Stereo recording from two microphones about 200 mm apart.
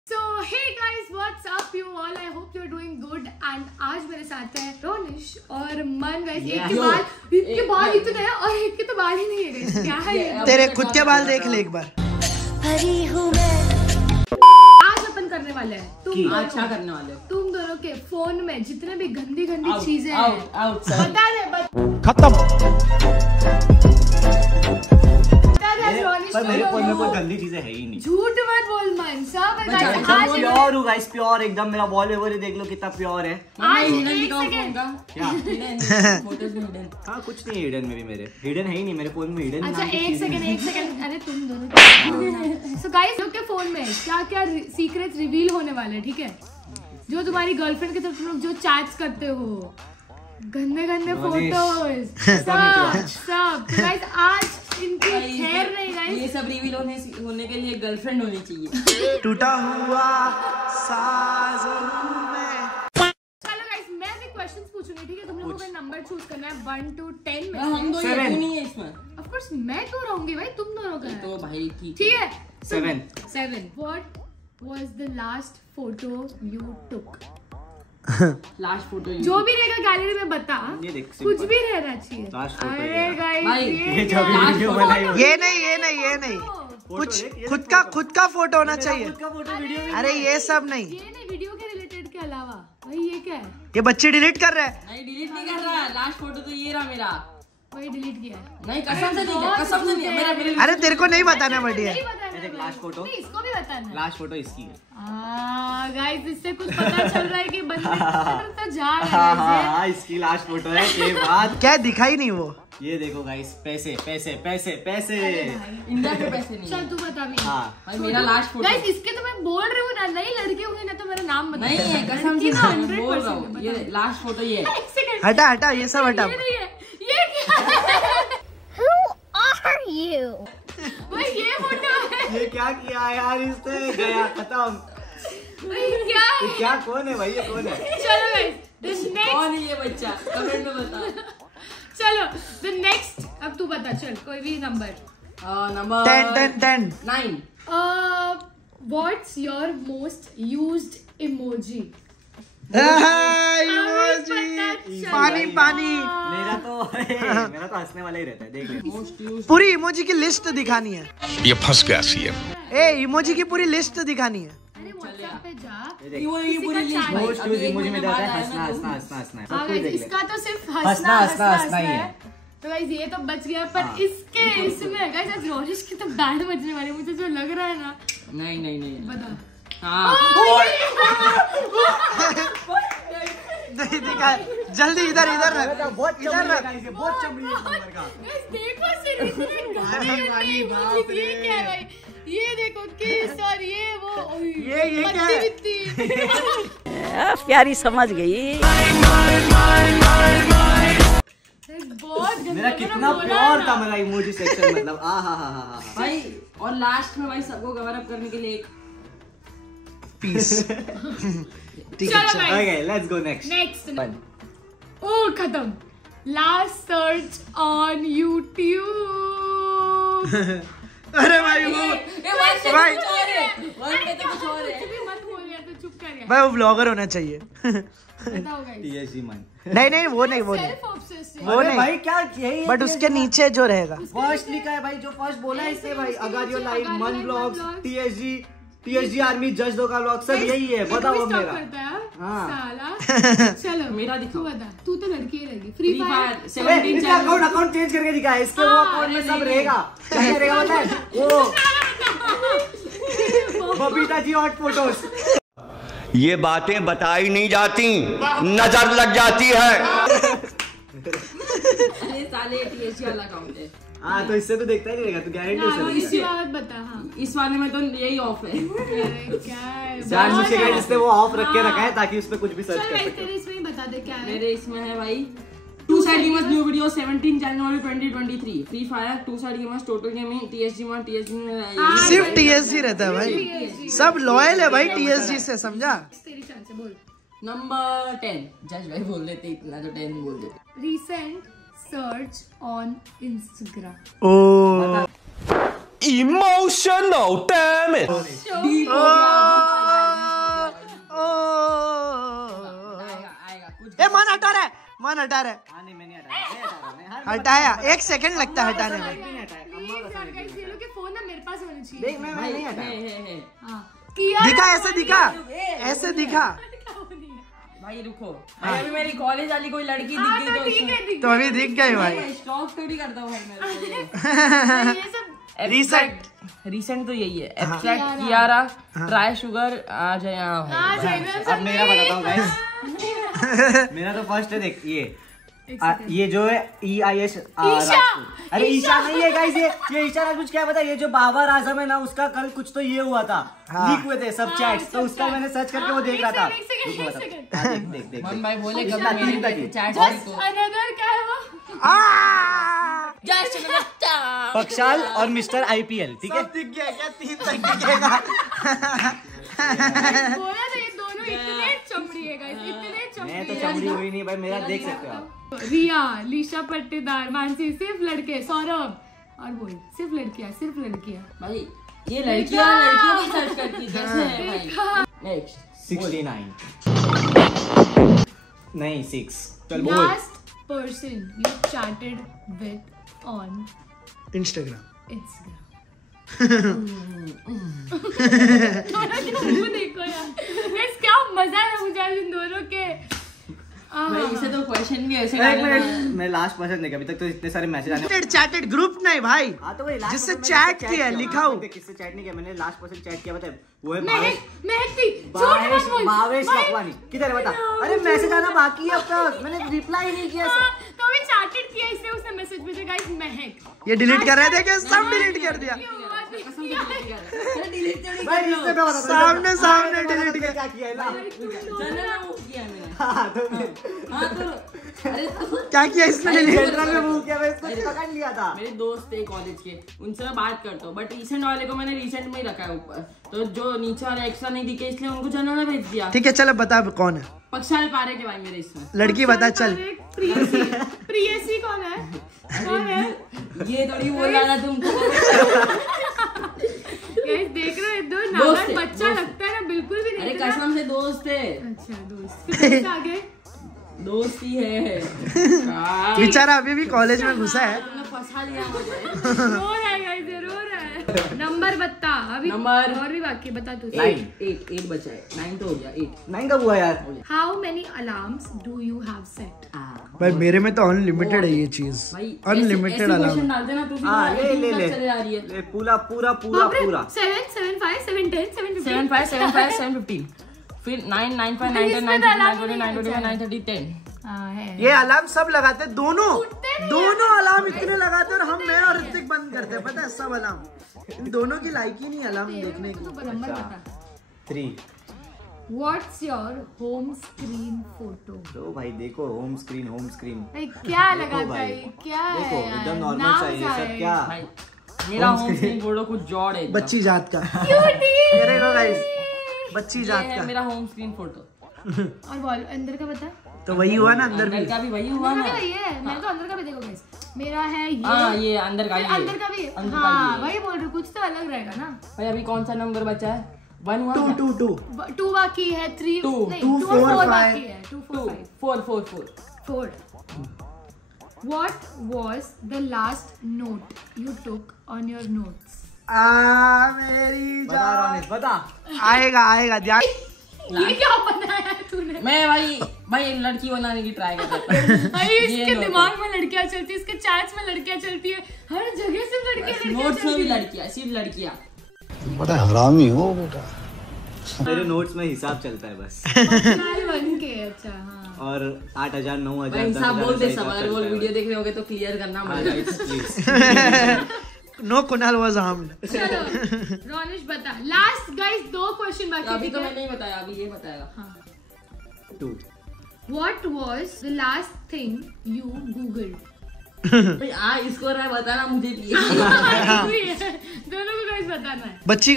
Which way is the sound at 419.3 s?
5° left (ahead or behind).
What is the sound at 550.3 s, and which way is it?
A woman's voice, 15° left (ahead or behind).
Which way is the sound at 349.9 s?
Centre (ahead or behind).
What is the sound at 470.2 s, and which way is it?
A woman's voice, 5° left (ahead or behind).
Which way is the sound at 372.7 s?
5° left (ahead or behind).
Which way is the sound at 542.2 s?
10° left (ahead or behind).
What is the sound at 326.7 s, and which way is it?
Speech, 5° left (ahead or behind).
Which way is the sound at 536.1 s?
15° right (ahead or behind).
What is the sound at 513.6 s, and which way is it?
A man's voice, 10° right (ahead or behind).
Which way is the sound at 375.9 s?
Centre (ahead or behind).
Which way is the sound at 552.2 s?
Centre (ahead or behind).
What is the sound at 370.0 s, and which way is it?
A woman's voice, 5° left (ahead or behind).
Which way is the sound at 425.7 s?
5° left (ahead or behind).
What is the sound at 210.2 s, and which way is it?
A woman's voice, 5° left (ahead or behind).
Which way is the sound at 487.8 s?
15° right (ahead or behind).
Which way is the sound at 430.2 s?
Centre (ahead or behind).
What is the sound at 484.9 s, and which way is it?
Speech, 5° right (ahead or behind).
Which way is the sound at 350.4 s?
5° left (ahead or behind).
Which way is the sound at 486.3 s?
5° left (ahead or behind).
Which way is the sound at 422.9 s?
Centre (ahead or behind).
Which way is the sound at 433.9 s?
10° left (ahead or behind).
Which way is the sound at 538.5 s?
5° left (ahead or behind).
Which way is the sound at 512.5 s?
Centre (ahead or behind).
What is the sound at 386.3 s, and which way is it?
Speech, centre (ahead or behind).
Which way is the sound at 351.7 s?
10° left (ahead or behind).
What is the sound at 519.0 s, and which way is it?
A woman's voice, 5° left (ahead or behind).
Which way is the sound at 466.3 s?
Centre (ahead or behind).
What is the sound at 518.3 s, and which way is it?
Speech, 20° left (ahead or behind).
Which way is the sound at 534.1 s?
Centre (ahead or behind).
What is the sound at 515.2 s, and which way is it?
A woman's voice, 5° left (ahead or behind).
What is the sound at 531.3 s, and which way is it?
A woman's voice, centre (ahead or behind).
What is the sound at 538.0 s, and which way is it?
Speech, 10° right (ahead or behind).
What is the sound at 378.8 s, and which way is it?
Speech, centre (ahead or behind).